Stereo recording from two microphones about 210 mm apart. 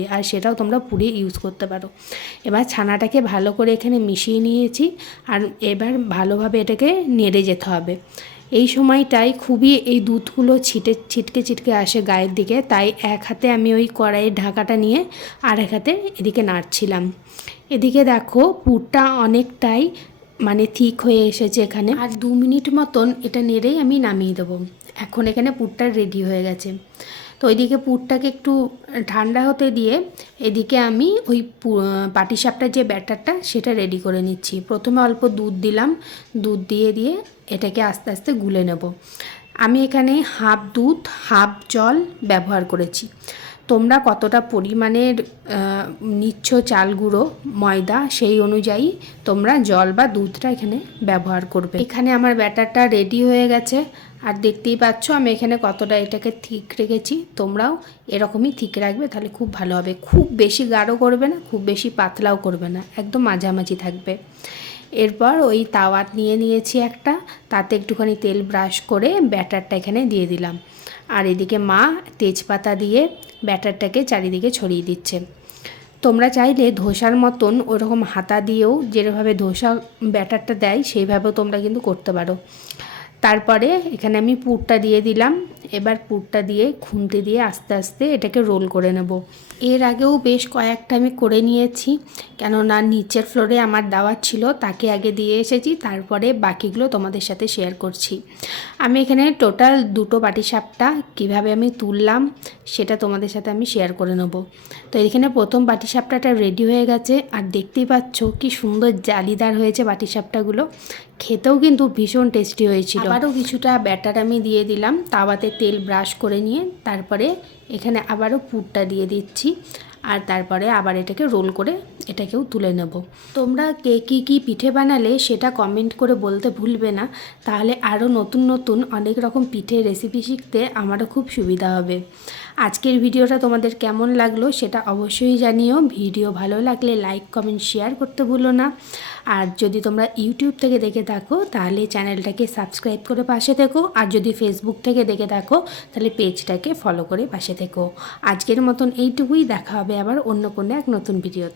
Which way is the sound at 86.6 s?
45° left (ahead or behind).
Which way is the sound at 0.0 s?
50° left (ahead or behind).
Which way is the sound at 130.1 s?
60° left (ahead or behind).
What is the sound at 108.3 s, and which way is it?
Speech, 55° left (ahead or behind).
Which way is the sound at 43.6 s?
50° left (ahead or behind).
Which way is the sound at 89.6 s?
60° left (ahead or behind).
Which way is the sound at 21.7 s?
50° left (ahead or behind).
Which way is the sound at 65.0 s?
50° left (ahead or behind).